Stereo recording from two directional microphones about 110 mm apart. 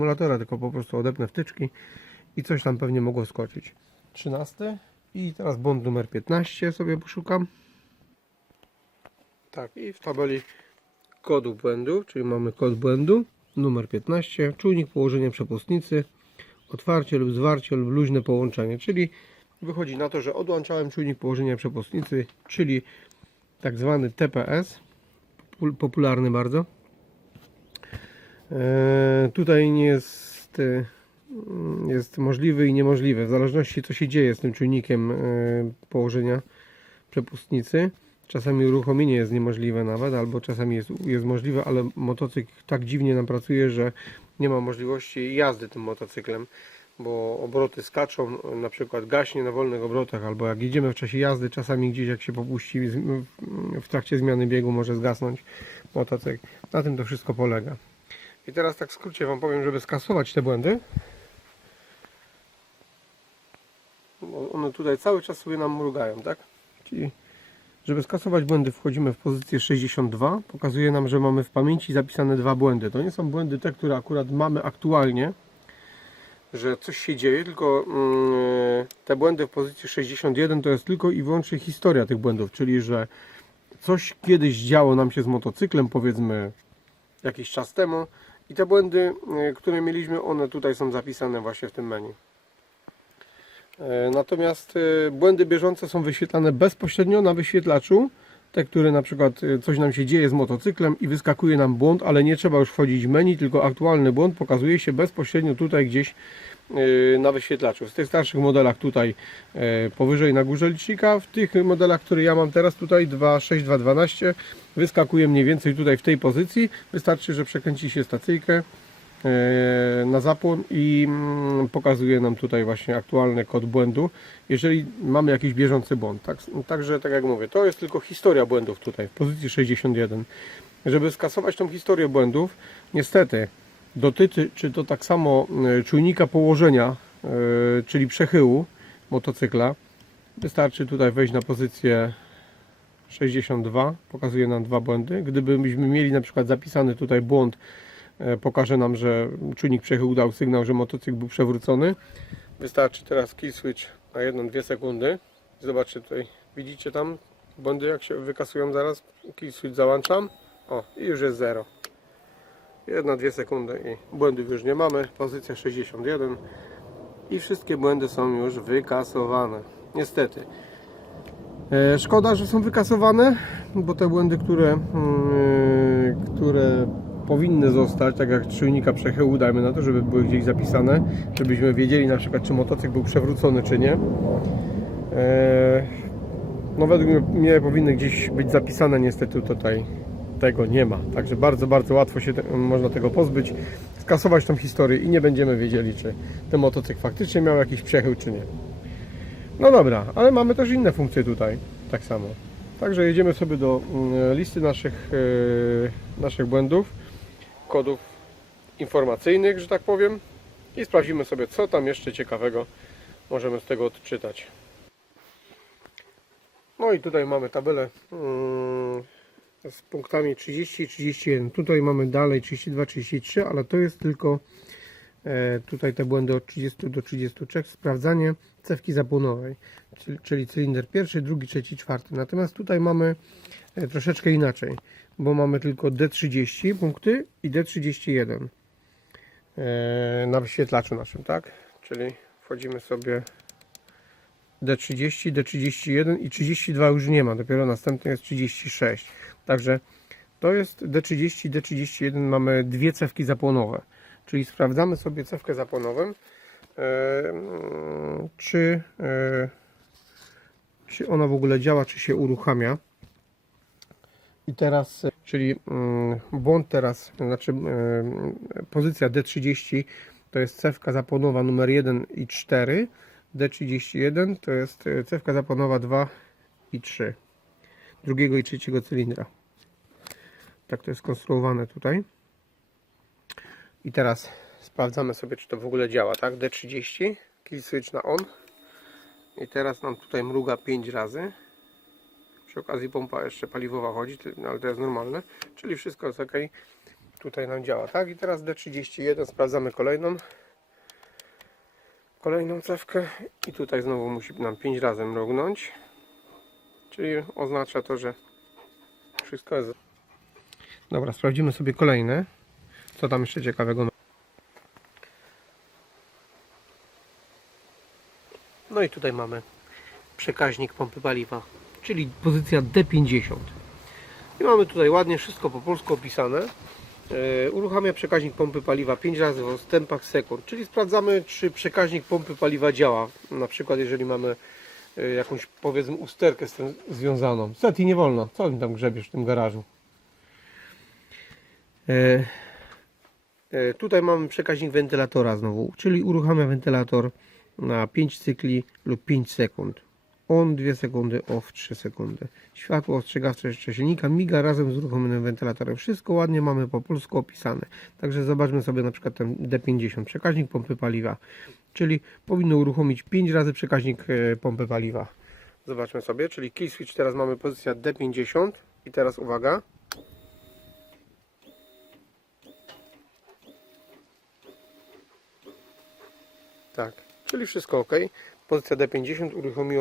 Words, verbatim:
akumulatora, tylko po prostu odepnę wtyczki i coś tam pewnie mogło skoczyć. trzynasty i teraz błąd numer piętnaście sobie poszukam. Tak, i w tabeli kodu błędu, czyli mamy kod błędu numer piętnaście, czujnik położenia przepustnicy, otwarcie lub zwarcie lub luźne połączenie, czyli wychodzi na to, że odłączałem czujnik położenia przepustnicy, czyli tak zwany T P S, popularny bardzo. Eee, tutaj nie jest, jest możliwy i niemożliwy, w zależności co się dzieje z tym czujnikiem e, położenia przepustnicy. Czasami uruchomienie jest niemożliwe nawet, albo czasami jest, jest możliwe, ale motocykl tak dziwnie nam pracuje, że nie ma możliwości jazdy tym motocyklem, bo obroty skaczą, na przykład gaśnie na wolnych obrotach, albo jak jedziemy w czasie jazdy, czasami gdzieś jak się popuści w trakcie zmiany biegu może zgasnąć motocykl. Na tym to wszystko polega. I teraz tak w skrócie Wam powiem, żeby skasować te błędy. Bo one tutaj cały czas sobie nam mrugają, tak? Czyli żeby skasować błędy, wchodzimy w pozycję sześćdziesiąt dwa. Pokazuje nam, że mamy w pamięci zapisane dwa błędy. To nie są błędy te, które akurat mamy aktualnie, że coś się dzieje, tylko yy, te błędy w pozycji sześćdziesiąt jeden to jest tylko i wyłącznie historia tych błędów, czyli że coś kiedyś działo nam się z motocyklem, powiedzmy jakiś czas temu, i te błędy, yy, które mieliśmy, one tutaj są zapisane właśnie w tym menu. Natomiast błędy bieżące są wyświetlane bezpośrednio na wyświetlaczu. Te, które na przykład coś nam się dzieje z motocyklem i wyskakuje nam błąd, ale nie trzeba już wchodzić w menu, tylko aktualny błąd pokazuje się bezpośrednio tutaj gdzieś na wyświetlaczu. W tych starszych modelach tutaj powyżej na górze licznika, w tych modelach, które ja mam teraz tutaj dwa sześć dwa dwanaście, wyskakuje mniej więcej tutaj w tej pozycji. Wystarczy, że przekręci się stacyjkę na zapłon i pokazuje nam tutaj właśnie aktualny kod błędu, jeżeli mamy jakiś bieżący błąd. Tak, także tak jak mówię, to jest tylko historia błędów tutaj w pozycji sześćdziesiąt jeden. Żeby skasować tą historię błędów, niestety dotyczy czy to tak samo czujnika położenia, czyli przechyłu motocykla. Wystarczy tutaj wejść na pozycję sześćdziesiąt dwa, pokazuje nam dwa błędy. Gdybyśmy mieli na przykład zapisany tutaj błąd, pokaże nam, że czujnik przechyłu dał sygnał, że motocykl był przewrócony. Wystarczy teraz kill switch na jedną dwie sekundy. Zobaczcie tutaj, widzicie tam błędy jak się wykasują zaraz. Kill switch załączam. O, i już jest zero. jedna dwie sekundy i błędów już nie mamy. Pozycja sześćdziesiąt jeden i wszystkie błędy są już wykasowane. Niestety. E, szkoda, że są wykasowane, bo te błędy, które, yy, które powinny zostać, tak jak czujnika przechyłu, dajmy na to, żeby były gdzieś zapisane, żebyśmy wiedzieli na przykład, czy motocykl był przewrócony, czy nie. E, no według mnie powinny gdzieś być zapisane, niestety tutaj tego nie ma. Także bardzo, bardzo łatwo się te, można tego pozbyć, skasować tą historię i nie będziemy wiedzieli, czy ten motocykl faktycznie miał jakiś przechył, czy nie. No dobra, ale mamy też inne funkcje tutaj, tak samo. Także jedziemy sobie do listy naszych, naszych błędów. kodów informacyjnych, że tak powiem, i sprawdzimy sobie, co tam jeszcze ciekawego możemy z tego odczytać. No i tutaj mamy tabelę yy, z punktami trzydzieści i trzydzieści jeden. Tutaj mamy dalej trzydzieści dwa, trzydzieści trzy, ale to jest tylko yy, tutaj te błędy od trzydziestu do trzydziestu trzech. Sprawdzanie cewki zapłonowej, czyli, czyli cylinder pierwszy, drugi, trzeci, czwarty. Natomiast tutaj mamy yy, troszeczkę inaczej, bo mamy tylko D trzydzieści punkty i D trzydzieści jeden yy, na wyświetlaczu naszym, tak? Czyli wchodzimy sobie D trzydzieści, D trzydzieści jeden i trzydzieści dwa już nie ma, dopiero następny jest trzydzieści sześć. Także to jest D trzydzieści, D trzydzieści jeden, mamy dwie cewki zapłonowe. Czyli sprawdzamy sobie cewkę zapłonową, yy, czy, yy, czy ona w ogóle działa, czy się uruchamia. I teraz, czyli yy, błąd teraz, znaczy yy, pozycja D trzydzieści to jest cewka zapłonowa numer jeden i cztery, D trzydzieści jeden to jest cewka zapłonowa dwa i trzy, drugiego i trzeciego cylindra. Tak to jest skonstruowane tutaj. I teraz sprawdzamy sobie, czy to w ogóle działa, tak? D trzydzieści, kill switch na on. I teraz nam tutaj mruga pięć razy. Przy okazji pompa jeszcze paliwowa chodzi, ale to jest normalne. Czyli wszystko jest ok. Tutaj nam działa, tak? I teraz D trzydzieści jeden, sprawdzamy kolejną. Kolejną cewkę i tutaj znowu musi nam pięć razy mrugnąć. Czyli oznacza to, że wszystko jest. Dobra, sprawdzimy sobie kolejne. Co tam jeszcze ciekawego ma. No i tutaj mamy przekaźnik pompy paliwa, czyli pozycja D pięćdziesiąt. I mamy tutaj ładnie wszystko po polsku opisane. Yy, uruchamia przekaźnik pompy paliwa pięć razy w odstępach sekund, czyli sprawdzamy, czy przekaźnik pompy paliwa działa. Na przykład jeżeli mamy yy, jakąś, powiedzmy, usterkę z tym związaną. Seti, nie wolno, co mi tam grzebiesz w tym garażu? Yy, yy, tutaj mamy przekaźnik wentylatora znowu, czyli uruchamia wentylator na pięć cykli lub pięć sekund. On dwie sekundy, off trzy sekundy. Światło ostrzegawcze jeszcze silnika miga razem z uruchomionym wentylatorem. Wszystko ładnie mamy po polsku opisane. Także zobaczmy sobie na przykład ten D pięćdziesiąt, przekaźnik pompy paliwa. Czyli powinno uruchomić pięć razy przekaźnik pompy paliwa. Zobaczmy sobie, czyli kill switch, teraz mamy pozycja D pięćdziesiąt i teraz uwaga. Tak, czyli wszystko ok. Pozycja D pięćdziesiąt uruchomiła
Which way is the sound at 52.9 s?
10° left (ahead or behind).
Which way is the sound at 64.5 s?
20° left (ahead or behind).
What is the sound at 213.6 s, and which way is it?
Speech, 5° left (ahead or behind).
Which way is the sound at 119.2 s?
45° left (ahead or behind).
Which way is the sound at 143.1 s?
45° left (ahead or behind).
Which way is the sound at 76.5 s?
25° left (ahead or behind).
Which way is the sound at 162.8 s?
25° left (ahead or behind).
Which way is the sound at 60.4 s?
25° left (ahead or behind).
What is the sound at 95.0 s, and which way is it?
Speech, 45° left (ahead or behind).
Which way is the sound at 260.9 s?
30° left (ahead or behind).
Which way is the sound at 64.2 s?
10° left (ahead or behind).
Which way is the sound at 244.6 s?
20° left (ahead or behind).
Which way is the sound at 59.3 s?
10° left (ahead or behind).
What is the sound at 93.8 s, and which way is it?
Speech, 55° left (ahead or behind).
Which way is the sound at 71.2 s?
15° left (ahead or behind).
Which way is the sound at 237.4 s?
25° left (ahead or behind).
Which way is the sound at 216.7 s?
25° left (ahead or behind).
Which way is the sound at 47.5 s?
25° left (ahead or behind).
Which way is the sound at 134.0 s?
45° left (ahead or behind).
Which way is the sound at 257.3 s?
15° left (ahead or behind).